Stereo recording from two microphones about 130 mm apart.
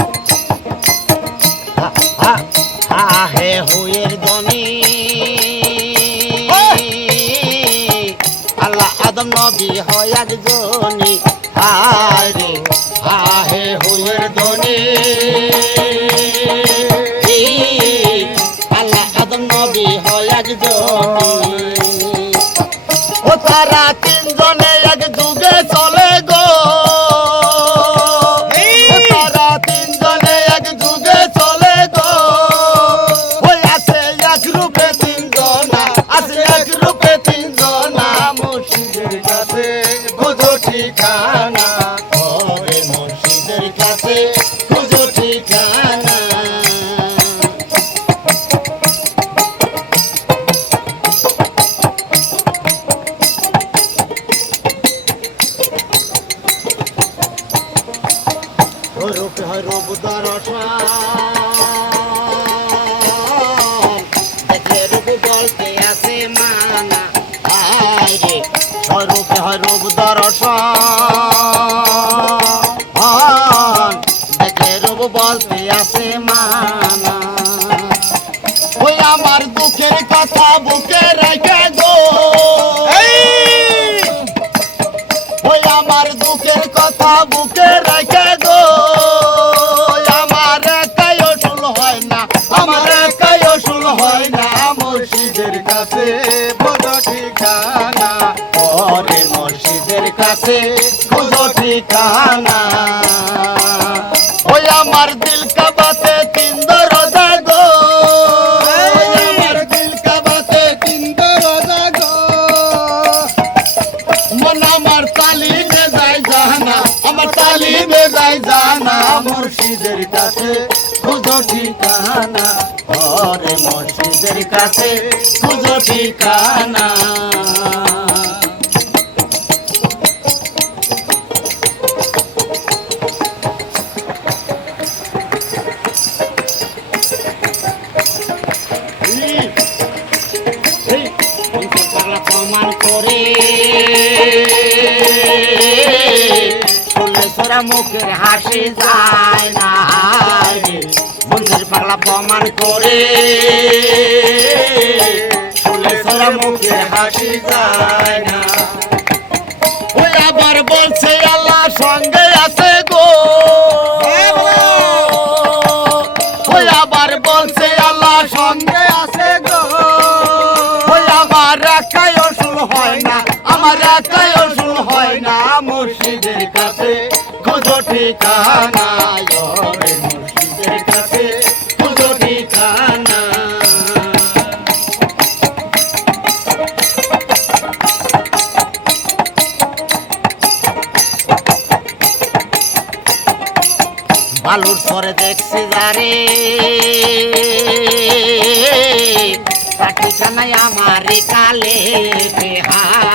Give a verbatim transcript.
আহে হুয়ের দনি আল্লাহ আদম নবী হয় একজনই আরে আহে হুয়ের দনি আল্লাহ আদম নবী হয় একজনই ও তারা তিনজনে এক যুগে চলে গো তারা তিনজনে এক যুগে চলে গো ওই আছে এক রূপে তিনজনা আছে এক রূপে তিনজনা মুর্শিদের কাছে খুঁজো ঠিকানা ওরে মুর্শিদের কাছে খুঁজো ঠিকানা রূপে হয় রূপ দর্শন দেখলে রূপ বলতে আছে মানা আরে স্বরূপে হয় রূপ দর্শন দেখলে রূপ বলতে আছে মানা ওই আমার দুঃখের কথা বুকে রেখে গো ওই আমার দুঃখের কথা বুকে রেখে গো মুর্শিদের কাছে খুঁজো ঠিকানা ওরে মুর্শিদের কাছে খুঁজো ঠিকানা ওই আমার দিল কাবাতে তিন দরজা গো আমার দিল কাবাতে তিন দরজা গো মন আমার তালিমে যায় জানা আমার তালিমে যায় জানা মুর্শিদের কাছে খুঁজো ঠিকানা ওরে মুর্শিদের কাছে খুঁজো ঠিকানা প্রমাণ করে শুনলে তোরা মুখের হাসি যায় না বন্ধুর পাগলা প্রমাণ করে শুনলে তোরা মুখের হাসি যায় না ওই আবার বলছে আল্লাহ সঙ্গে আছে গো ওই আবার বলছে আল্লাহ সঙ্গে আছে গো ওই আমার একাই অসুল হয় না আমার একাই অসুল হয় না মুর্শিদের কাছে খুঁজো ঠিকানা মুর্শিদের কাছে খুঁজো ঠিকানা বালুর সরে দেখছি যারে ঠিকানায় আমার কালে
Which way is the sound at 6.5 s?
40° left (ahead or behind).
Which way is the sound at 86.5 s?
25° right (ahead or behind).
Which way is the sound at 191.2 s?
25° left (ahead or behind).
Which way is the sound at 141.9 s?
60° right (ahead or behind).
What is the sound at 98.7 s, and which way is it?
Music, 15° right (ahead or behind).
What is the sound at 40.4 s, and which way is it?
Music, 25° right (ahead or behind).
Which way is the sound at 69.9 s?
10° right (ahead or behind).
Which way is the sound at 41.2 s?
35° right (ahead or behind).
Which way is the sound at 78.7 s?
40° right (ahead or behind).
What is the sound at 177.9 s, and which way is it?
Music, 25° right (ahead or behind).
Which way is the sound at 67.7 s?
90° right.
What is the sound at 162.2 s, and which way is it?
Music, 5° right (ahead or behind).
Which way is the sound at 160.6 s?
80° right.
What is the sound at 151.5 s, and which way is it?
Music, 15° left (ahead or behind).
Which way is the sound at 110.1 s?
35° right (ahead or behind).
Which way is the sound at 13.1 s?
35° right (ahead or behind).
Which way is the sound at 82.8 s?
Centre (ahead or behind).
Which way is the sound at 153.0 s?
5° left (ahead or behind).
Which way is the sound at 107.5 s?
30° right (ahead or behind).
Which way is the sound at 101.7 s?
20° left (ahead or behind).